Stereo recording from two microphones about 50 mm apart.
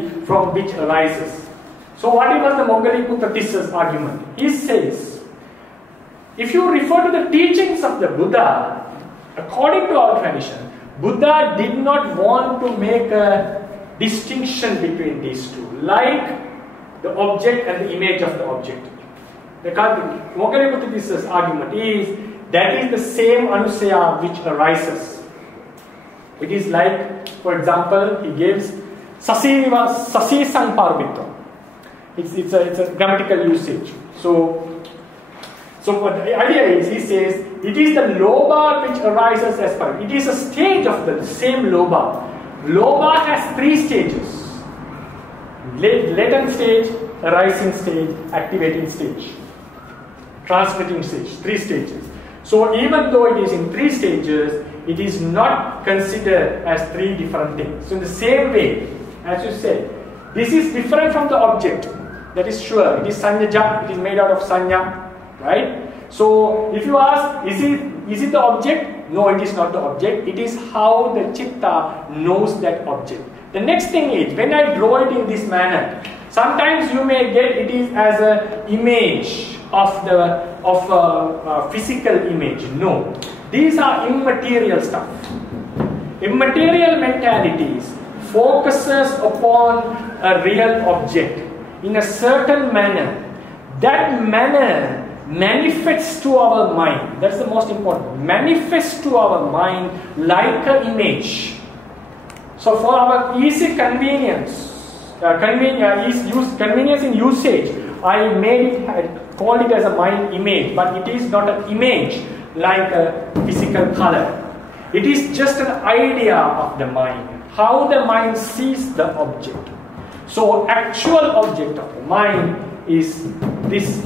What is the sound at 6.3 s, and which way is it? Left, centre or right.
A man's voice, right.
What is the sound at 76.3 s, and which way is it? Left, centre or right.
A woman's voice, right.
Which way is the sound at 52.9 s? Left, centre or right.
Right.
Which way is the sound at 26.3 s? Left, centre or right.
Right.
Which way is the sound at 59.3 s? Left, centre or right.
Centre.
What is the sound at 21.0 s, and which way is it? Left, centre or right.
Speech, right.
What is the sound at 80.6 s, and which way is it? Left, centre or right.
A woman's voice, right.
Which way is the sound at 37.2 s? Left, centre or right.
Right.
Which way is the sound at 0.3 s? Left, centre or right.
Right.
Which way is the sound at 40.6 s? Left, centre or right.
Right.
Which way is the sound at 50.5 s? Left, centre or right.
Right.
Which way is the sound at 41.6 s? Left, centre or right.
Right.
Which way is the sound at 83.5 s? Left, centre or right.
Right.